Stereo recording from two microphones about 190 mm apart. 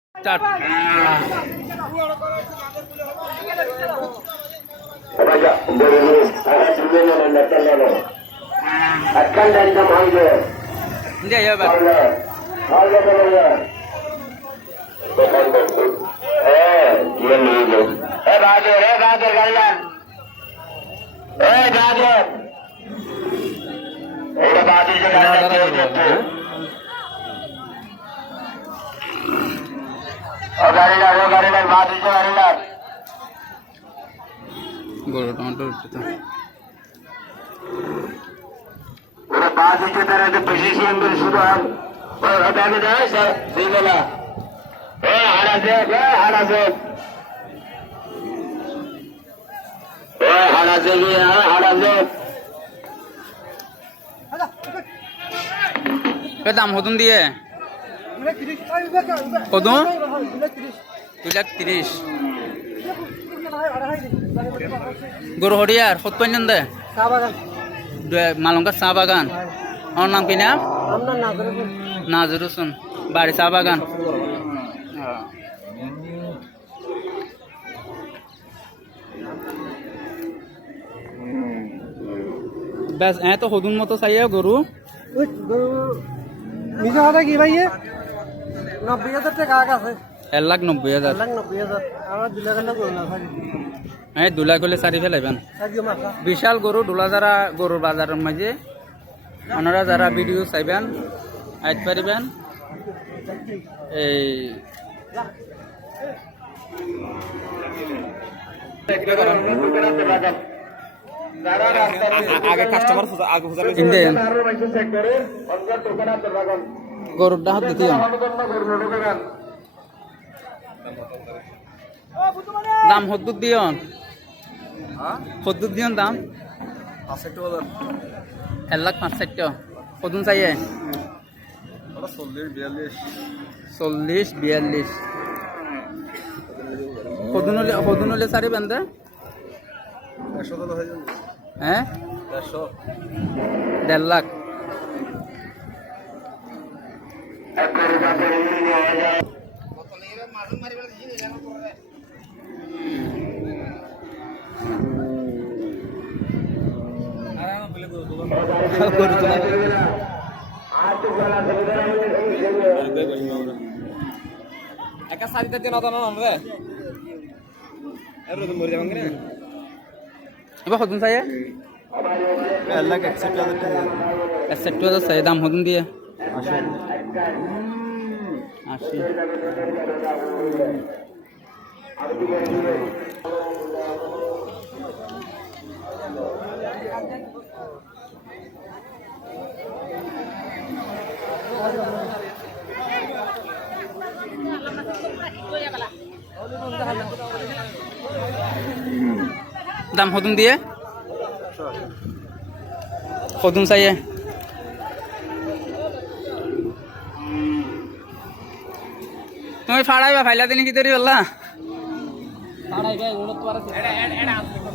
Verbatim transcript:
গরু টমেটো উঠতে ওরা বাদ দিতে তারা যে পজিশন করে শুরু হয় ওই হবে না স্যার দিবেলা এ হারাজে এ হারাজে এ হারাজে এ হারাজে কে দাম হতুন দিয়ে কত দুই লাখ তিরিশ গরু হরিয়ার সত্তর দে মালঙ্কা চা বাগান আমার নাম কি নাম নাজর হোসেন বাড়ি চা বাগান ব্যাস এ তো হদুন মতো চাইয়া গরু নিজে কথা কি ভাই নব্বই হাজার টাকা আছে এক লাখ নব্বই হাজার লাখ নব্বই হাজার আমার দুই লাখ হ্যাঁ দু লাখ হলে চারি ফেলাইবেন বিশাল গরু ডোলা যারা গরুর বাজারের মাঝে ওনারা যারা ভিডিও চাইবেন আইত পারিবেন এই আগে কাস্টমার আগে ইন্ডিয়ান গরুর ডাহাত দিতে দাম হদ্দুর দিয়ন হদ্দুর দিয়ন দাম এক লাখ পাঁচষট্টি কদুন চাইয়ে চল্লিশ বিয়াল্লিশ চল্লিশ বিয়াল্লিশ কদুন হলে কদুন হলে চারি বেঁধে হ্যাঁ দেড় লাখ একা সারিতে দিন অত নন রে এর তো মরে যাবেন না এবার কত চাই এক লাখ একষট্টি হাজার টাকা একষট্টি হাজার চাই দাম হতুন দিয়ে আশি আশি দাম হতুন দিয়ে কতুন চাইয়ে তুমি ফাড়াইবা ফাইলা দিন কি তৈরি বললা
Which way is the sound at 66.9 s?
25° right (ahead or behind).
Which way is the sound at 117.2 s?
25° right (ahead or behind).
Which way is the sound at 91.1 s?
15° right (ahead or behind).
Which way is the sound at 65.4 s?
5° right (ahead or behind).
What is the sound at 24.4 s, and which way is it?
A man's voice, 50° left (ahead or behind).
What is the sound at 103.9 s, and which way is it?
Speech, 35° right (ahead or behind).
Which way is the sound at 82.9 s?
30° right (ahead or behind).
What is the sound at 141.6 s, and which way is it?
A man's voice, 15° left (ahead or behind).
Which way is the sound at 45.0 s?
35° right (ahead or behind).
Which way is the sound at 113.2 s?
45° right (ahead or behind).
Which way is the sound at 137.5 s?
10° left (ahead or behind).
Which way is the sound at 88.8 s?
10° right (ahead or behind).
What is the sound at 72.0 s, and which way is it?
A man's voice, 5° right (ahead or behind).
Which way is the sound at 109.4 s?
55° left (ahead or behind).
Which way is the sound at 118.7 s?
Centre (ahead or behind).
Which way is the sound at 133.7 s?
5° left (ahead or behind).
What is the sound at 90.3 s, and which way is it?
Speech, 30° right (ahead or behind).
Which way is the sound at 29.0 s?
40° left (ahead or behind).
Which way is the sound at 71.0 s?
20° right (ahead or behind).